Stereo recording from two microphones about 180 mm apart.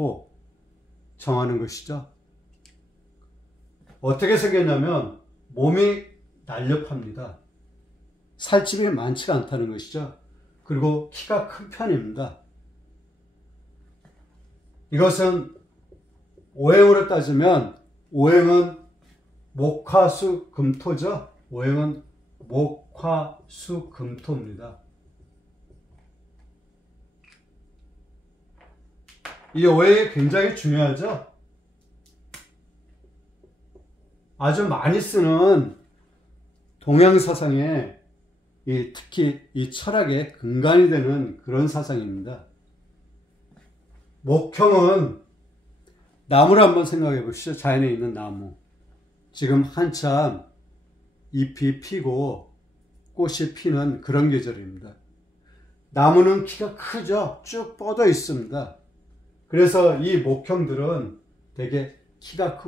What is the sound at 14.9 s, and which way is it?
Speech, 15° left (ahead or behind).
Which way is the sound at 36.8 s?
35° left (ahead or behind).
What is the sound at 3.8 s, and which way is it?
A man's voice, 10° left (ahead or behind).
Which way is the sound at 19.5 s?
10° left (ahead or behind).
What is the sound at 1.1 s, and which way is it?
Speech, 15° left (ahead or behind).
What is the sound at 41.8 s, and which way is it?
Speech, 25° left (ahead or behind).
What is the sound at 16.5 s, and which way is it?
Speech, 20° left (ahead or behind).